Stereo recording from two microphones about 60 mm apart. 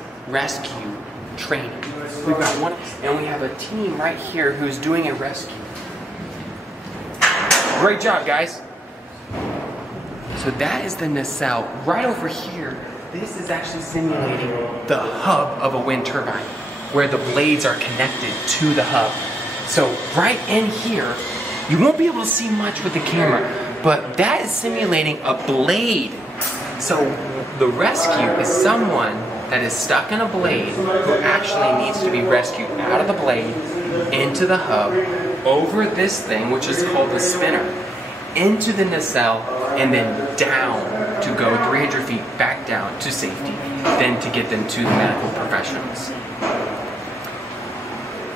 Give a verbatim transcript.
rescue training. We've got one, and we have a team right here who's doing a rescue. Great job, guys. So that is the nacelle. Right over here, this is actually simulating the hub of a wind turbine, where the blades are connected to the hub. So right in here, you won't be able to see much with the camera, but that is simulating a blade. So the rescue is someone that is stuck in a blade who actually needs to be rescued out of the blade, into the hub, over this thing, which is called the spinner, into the nacelle, and then down to go three hundred feet back down to safety, then to get them to the medical professionals.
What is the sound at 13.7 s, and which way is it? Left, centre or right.
Speech, left.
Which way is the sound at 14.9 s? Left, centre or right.
Centre.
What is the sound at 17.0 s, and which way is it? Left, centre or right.
Speech, centre.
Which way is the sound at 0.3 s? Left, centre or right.
Centre.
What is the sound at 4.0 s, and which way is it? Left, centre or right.
Speech, right.